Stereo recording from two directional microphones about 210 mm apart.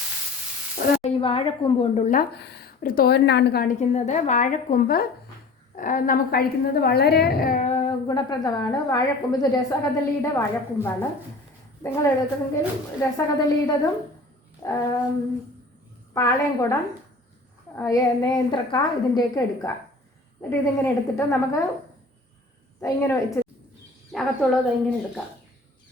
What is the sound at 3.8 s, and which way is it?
A woman's voice, 35° left (ahead or behind).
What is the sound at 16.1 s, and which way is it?
A woman's voice, 15° left (ahead or behind).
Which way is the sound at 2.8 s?
45° left (ahead or behind).